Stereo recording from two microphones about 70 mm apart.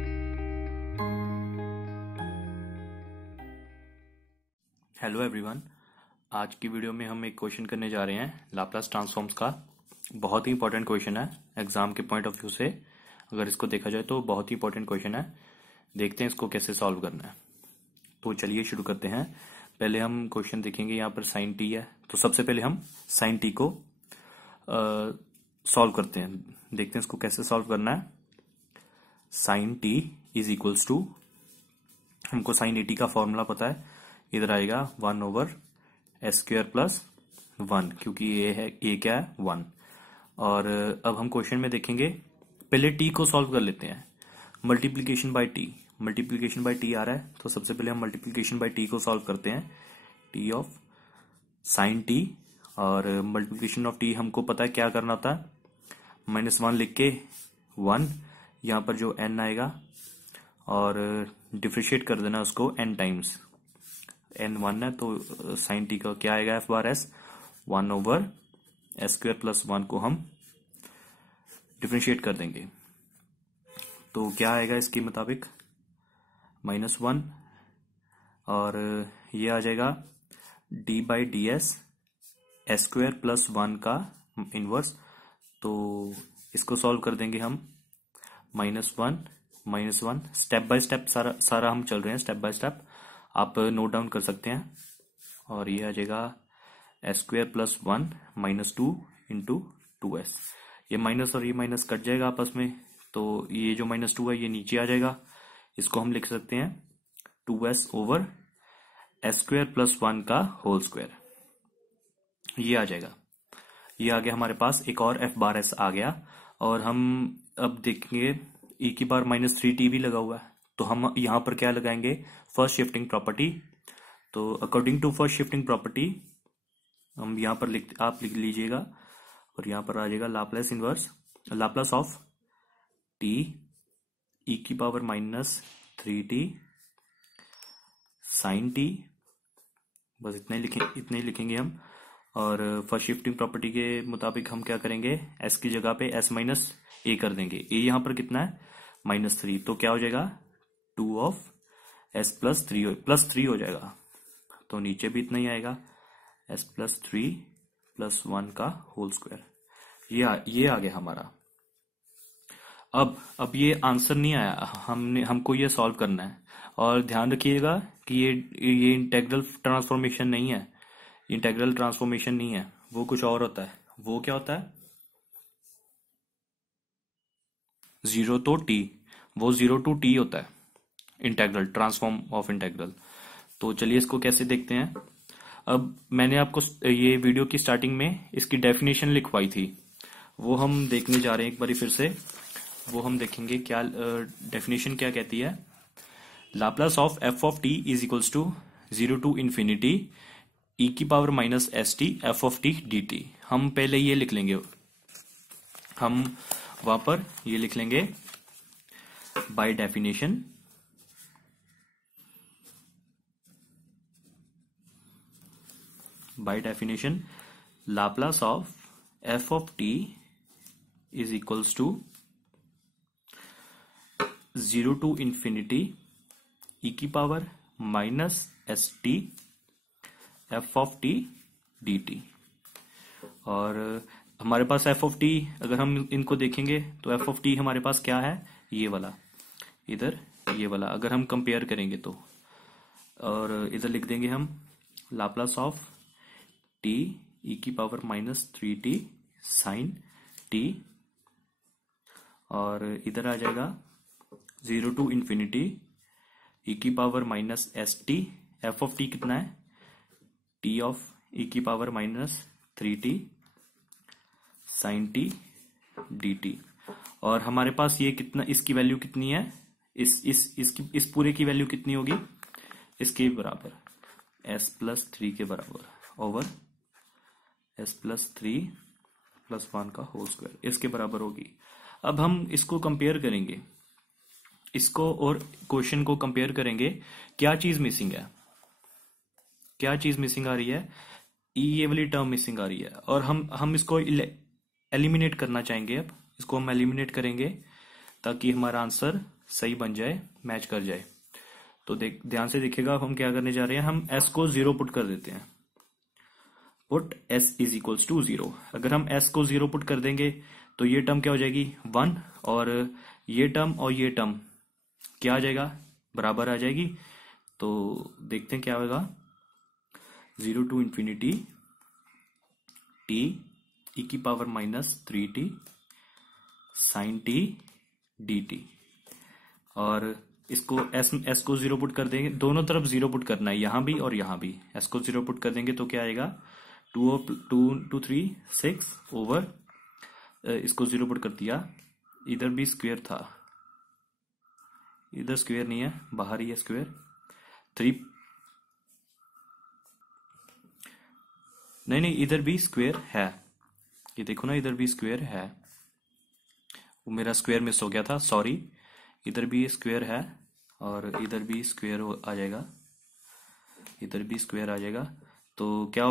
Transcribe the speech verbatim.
Hello everyone, आज की video में हम एक क्वेश्चन करने जा रहे हैं लाप्लास ट्रांसफॉर्म्स का। बहुत ही इंपॉर्टेंट क्वेश्चन है एग्जाम के पॉइंट ऑफ व्यू से। अगर इसको देखा जाए तो बहुत ही इंपॉर्टेंट क्वेश्चन है। देखते हैं इसको कैसे सॉल्व करना है। तो चलिए शुरू करते हैं। पहले हम क्वेश्चन देखेंगे, यहाँ पर साइन टी है, तो सबसे पहले हम साइन टी को सॉल्व करते हैं। देखते हैं इसको कैसे सॉल्व करना है। Sign T is equals to, हमको साइन एटी का फॉर्मूला पता है, इधर आएगा one over S square plus one, क्योंकि ये है ये क्या है वन। और अब हम क्वेश्चन में देखेंगे, पहले टी को सॉल्व कर लेते हैं। Multiplication bye T, multiplication bye T आ रहा है, तो सबसे पहले हम मल्टीप्लीकेशन बाय टी को सॉल्व करते हैं। टी ऑफ साइन टी, और मल्टीप्लीकेशन ऑफ टी हमको पता है क्या करना था, माइनस वन लिख के वन, यहाँ पर जो एन आएगा और डिफ्रेशिएट कर देना उसको एन टाइम्स। एन वन है तो साइन टी का क्या आएगा F bar S, one over S square plus one को हम डिफ्रेंशिएट कर देंगे। तो क्या आएगा इसके मुताबिक, माइनस वन, और ये आ जाएगा D by D S S square plus one का इनवर्स। तो इसको सॉल्व कर देंगे हम, minus one minus one, step by step सारा सारा हम चल रहे हैं, स्टेप बाय स्टेप आप नोट डाउन कर सकते हैं। और ये आ जाएगा S square plus one minus two into two S. ये माइनस और ये माइनस कट जाएगा आपस में, तो ये जो माइनस टू है ये नीचे आ जाएगा। इसको हम लिख सकते हैं to S over S square plus one का होल स्क्वायर, ये आ जाएगा। ये आ गया हमारे पास, एक और एफ बार एस आ गया। और हम अब देखेंगे ई की बार माइनस थ्री टी भी लगा हुआ है, तो हम यहां पर क्या लगाएंगे, फर्स्ट शिफ्टिंग प्रॉपर्टी। तो according to first shifting property हम यहां पर लिख आप लिख लीजिएगा, और यहां पर आ जाएगा Laplace inverse, Laplace of T E की power minus three T sign T, बस इतना ही लिखें इतने ही लिखेंगे हम। और फर्स्ट शिफ्टिंग प्रॉपर्टी के मुताबिक हम क्या करेंगे, एस की जगह पे एस माइनस ए कर देंगे। ए यहां पर कितना है, माइनस थ्री, तो क्या हो जाएगा two of S plus three plus three हो जाएगा। तो नीचे भी इतना ही आएगा, S plus three plus one का होल स्क्वायर। ये आ, ये आ गया हमारा। अब अब ये आंसर नहीं आया, हमने हमको ये सॉल्व करना है। और ध्यान रखिएगा कि ये ये इंटेग्रल ट्रांसफॉर्मेशन नहीं है, इंटेग्रल ट्रांसफॉर्मेशन नहीं है, वो कुछ और होता है। वो क्या होता है, जीरो तो टी, वो जीरो टू टी होता है इंटेग्रल, ट्रांसफॉर्म ऑफ इंटेग्रल। तो चलिए इसको कैसे देखते हैं। अब मैंने आपको ये वीडियो की स्टार्टिंग में इसकी डेफिनेशन लिखवाई थी, वो हम देखने जा रहे हैं एक बार फिर से। वो हम देखेंगे क्या डेफिनेशन क्या कहती है। Laplace of F of T is equals to zero to infinity ई की power minus S T F of T D T. हम पहले ये लिख लेंगे, हम वहां पर ये लिख लेंगे by definition by definition Laplace of F of T is equals to zero to infinity ई की power minus S T F of T D T. और हमारे पास एफ ऑफ टी, अगर हम इनको देखेंगे तो एफ ऑफ टी हमारे पास क्या है, ये वाला, इधर ये वाला अगर हम कंपेयर करेंगे तो, और इधर लिख देंगे हम लाप्लास ऑफ टी ई की power minus three T sign T, और इधर आ जाएगा जीरो टू इंफिनिटी ई की power minus S T F of T कितना है, टी ऑफ ई की power minus three T sign T D T. और हमारे पास ये कितना, इसकी वैल्यू कितनी है, इस इस इसकी इस पूरे की वैल्यू कितनी होगी, इसके बराबर एस प्लस थ्री के बराबर over S plus three plus one का होल स्क्वायर, इसके बराबर होगी। अब हम इसको कंपेयर करेंगे, इसको और क्वेश्चन को कंपेयर करेंगे, क्या चीज मिसिंग है, क्या चीज मिसिंग आ रही है, ई ये वाली टर्म मिसिंग आ रही है, और हम हम इसको एलिमिनेट करना चाहेंगे। अब इसको हम एलिमिनेट करेंगे ताकि हमारा आंसर सही बन जाए, मैच कर जाए। तो देख ध्यान से देखिएगा, हम क्या करने जा रहे हैं, हम एस को जीरो पुट कर देते हैं, put S is equals to zero. अगर हम एस को जीरो पुट कर देंगे तो ये टर्म क्या हो जाएगी, वन, और ये टर्म और ये टर्म क्या आ जाएगा, बराबर आ जाएगी। तो देखते हैं क्या होगा, zero to infinity T E की power minus three T sign T D T, और इसको एस एस को जीरो पुट कर देंगे, दोनों तरफ जीरो पुट करना है, यहां भी और यहां भी। एस को जीरो पुट कर देंगे तो क्या आएगा, to to to three six over, इसको जीरो पुट कर दिया, इधर भी स्क्वायर था, इधर स्क्वायर नहीं है, बाहर ही है स्क्वायर, थ्री नहीं नहीं इधर भी स्क्वायर है, ये देखो ना, इधर भी स्क्वायर है, वो मेरा स्क्वायर मिस हो गया था, सॉरी। इधर भी स्क्वायर है और इधर भी स्क्वायर आ जाएगा, इधर भी स्क्वायर आ जाएगा, तो क्या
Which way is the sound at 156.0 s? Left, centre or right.
Left.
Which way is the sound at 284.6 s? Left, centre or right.
Centre.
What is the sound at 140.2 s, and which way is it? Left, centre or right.
Speech, left.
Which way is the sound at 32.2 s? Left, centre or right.
Left.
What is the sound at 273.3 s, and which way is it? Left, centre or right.
Speech, centre.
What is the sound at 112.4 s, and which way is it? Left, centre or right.
Speech, left.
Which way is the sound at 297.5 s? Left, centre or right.
Centre.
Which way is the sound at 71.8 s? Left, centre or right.
Left.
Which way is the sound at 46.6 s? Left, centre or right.
Left.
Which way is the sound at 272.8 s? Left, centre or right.
Left.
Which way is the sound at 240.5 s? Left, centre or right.
Centre.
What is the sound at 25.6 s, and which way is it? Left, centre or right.
Speech, left.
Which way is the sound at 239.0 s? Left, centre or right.
Centre.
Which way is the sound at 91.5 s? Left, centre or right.
Left.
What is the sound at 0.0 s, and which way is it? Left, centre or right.
Music, centre.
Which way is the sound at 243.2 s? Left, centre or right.
Left.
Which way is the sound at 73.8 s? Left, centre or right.
Left.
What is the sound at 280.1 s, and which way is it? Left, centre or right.
Speech, left.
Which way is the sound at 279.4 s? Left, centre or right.
Left.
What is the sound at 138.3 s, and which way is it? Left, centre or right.
Speech, left.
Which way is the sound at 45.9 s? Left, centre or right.
Left.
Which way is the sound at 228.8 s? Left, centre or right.
Centre.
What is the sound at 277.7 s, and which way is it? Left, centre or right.
Speech, left.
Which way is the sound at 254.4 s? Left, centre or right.
Left.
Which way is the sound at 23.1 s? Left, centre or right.
Left.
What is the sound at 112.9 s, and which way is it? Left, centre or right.
Speech, centre.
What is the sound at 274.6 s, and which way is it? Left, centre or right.
Speech, left.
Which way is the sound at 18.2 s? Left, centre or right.
Left.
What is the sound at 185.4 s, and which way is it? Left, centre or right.
Speech, left.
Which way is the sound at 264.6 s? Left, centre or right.
Left.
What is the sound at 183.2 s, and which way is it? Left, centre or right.
Speech, centre.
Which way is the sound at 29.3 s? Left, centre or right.
Left.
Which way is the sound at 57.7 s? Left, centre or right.
Left.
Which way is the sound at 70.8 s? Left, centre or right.
Left.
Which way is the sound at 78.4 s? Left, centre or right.
Left.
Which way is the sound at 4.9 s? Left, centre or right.
Left.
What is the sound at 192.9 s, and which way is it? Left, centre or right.
Speech, centre.